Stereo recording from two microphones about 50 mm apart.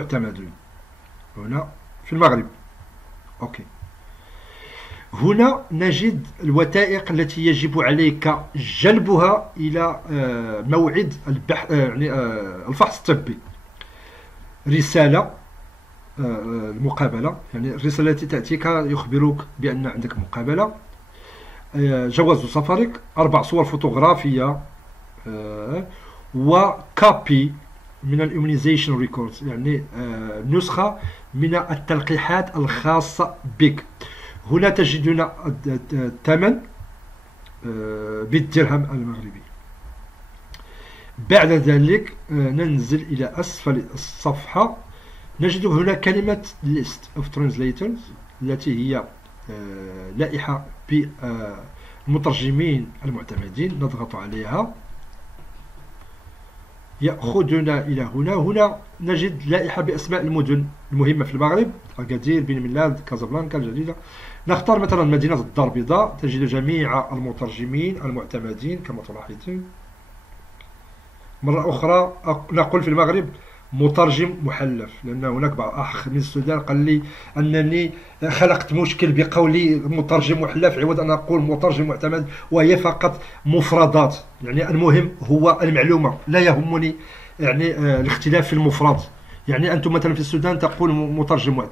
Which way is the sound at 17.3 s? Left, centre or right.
Centre.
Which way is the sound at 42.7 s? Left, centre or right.
Centre.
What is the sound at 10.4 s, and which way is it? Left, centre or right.
Speech, centre.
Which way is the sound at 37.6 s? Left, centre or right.
Centre.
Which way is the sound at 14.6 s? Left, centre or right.
Centre.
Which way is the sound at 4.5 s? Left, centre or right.
Centre.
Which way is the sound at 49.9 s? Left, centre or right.
Centre.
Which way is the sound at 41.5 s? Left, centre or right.
Centre.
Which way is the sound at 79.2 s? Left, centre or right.
Left.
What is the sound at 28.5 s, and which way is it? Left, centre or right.
Speech, centre.